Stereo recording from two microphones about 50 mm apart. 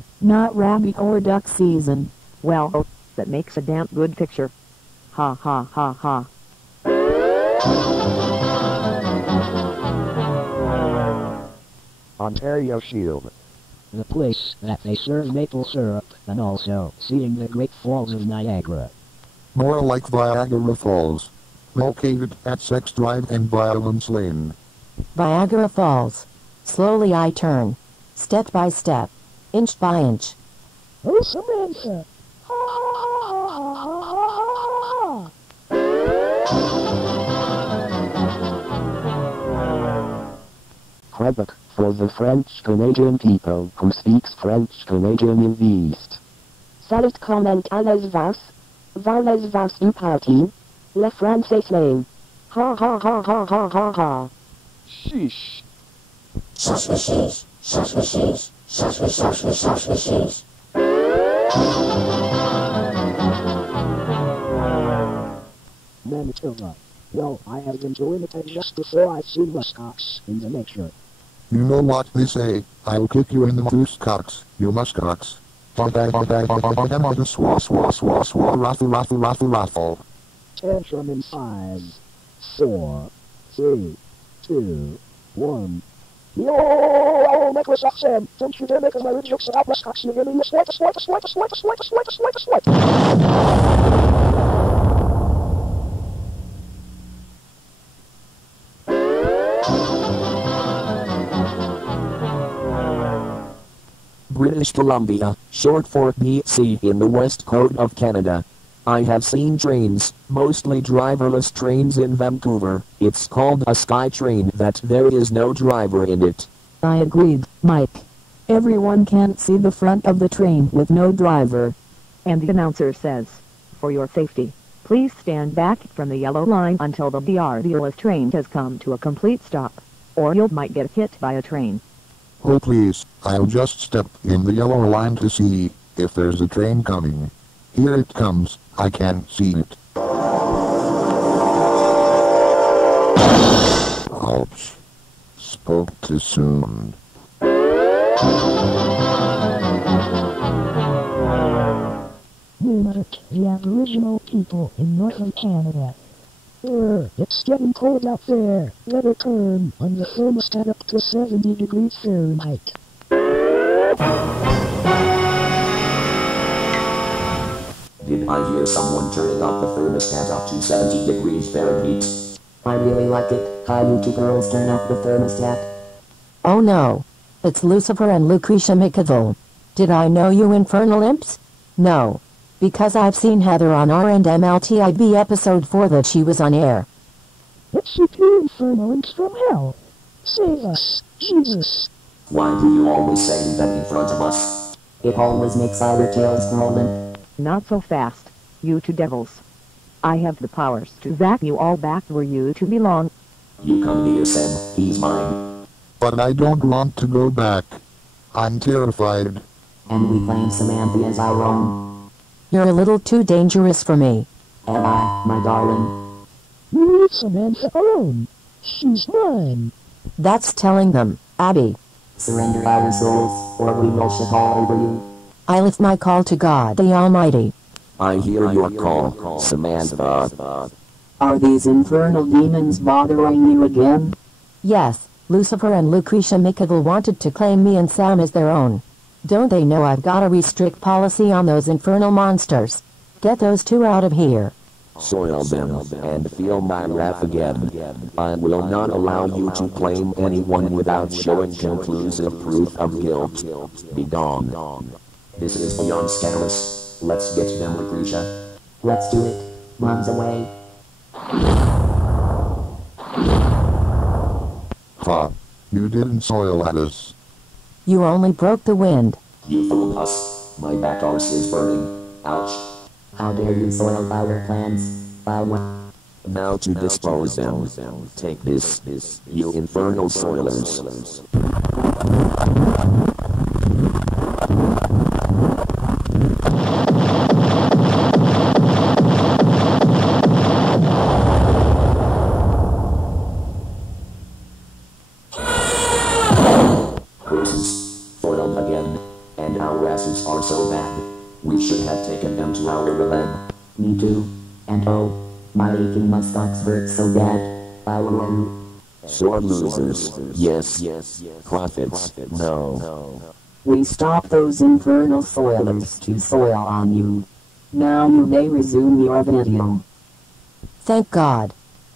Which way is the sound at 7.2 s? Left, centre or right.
Centre.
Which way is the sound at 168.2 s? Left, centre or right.
Centre.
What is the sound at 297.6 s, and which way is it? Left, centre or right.
Music, centre.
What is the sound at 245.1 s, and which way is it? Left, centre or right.
Speech, centre.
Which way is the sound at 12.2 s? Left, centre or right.
Left.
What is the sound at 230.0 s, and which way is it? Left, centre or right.
Speech, centre.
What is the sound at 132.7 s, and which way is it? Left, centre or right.
Speech, centre.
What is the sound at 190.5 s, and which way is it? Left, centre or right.
Speech, centre.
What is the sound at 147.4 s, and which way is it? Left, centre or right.
Music, left.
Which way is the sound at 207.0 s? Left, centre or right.
Centre.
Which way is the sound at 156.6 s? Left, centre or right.
Left.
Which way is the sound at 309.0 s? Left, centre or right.
Left.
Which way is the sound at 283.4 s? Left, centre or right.
Centre.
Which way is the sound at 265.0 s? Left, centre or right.
Left.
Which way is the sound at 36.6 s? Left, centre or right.
Centre.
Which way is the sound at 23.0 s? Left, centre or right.
Left.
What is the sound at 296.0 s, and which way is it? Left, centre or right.
Music, centre.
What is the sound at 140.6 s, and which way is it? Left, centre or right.
Vehicle, centre.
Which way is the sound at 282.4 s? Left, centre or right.
Centre.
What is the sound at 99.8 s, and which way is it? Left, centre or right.
Music, centre.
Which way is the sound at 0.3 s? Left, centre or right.
Left.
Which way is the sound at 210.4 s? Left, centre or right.
Centre.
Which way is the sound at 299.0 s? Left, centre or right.
Centre.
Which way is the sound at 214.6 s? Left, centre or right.
Centre.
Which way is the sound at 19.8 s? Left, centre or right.
Centre.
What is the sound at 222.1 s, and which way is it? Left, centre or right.
Speech, centre.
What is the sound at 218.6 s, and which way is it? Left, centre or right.
Speech, centre.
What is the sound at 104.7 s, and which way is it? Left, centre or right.
Speech, centre.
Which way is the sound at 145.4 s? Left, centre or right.
Left.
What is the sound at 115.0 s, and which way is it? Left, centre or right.
Speech, centre.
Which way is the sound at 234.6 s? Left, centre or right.
Left.